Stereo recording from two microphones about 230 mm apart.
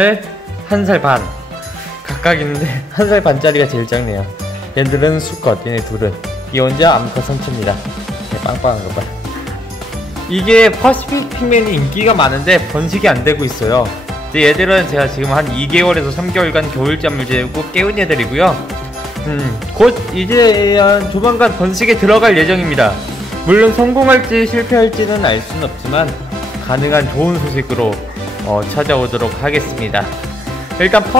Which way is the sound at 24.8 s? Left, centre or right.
Centre.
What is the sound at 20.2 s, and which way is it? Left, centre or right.
Speech, centre.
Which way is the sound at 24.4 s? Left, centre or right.
Centre.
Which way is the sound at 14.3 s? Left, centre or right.
Centre.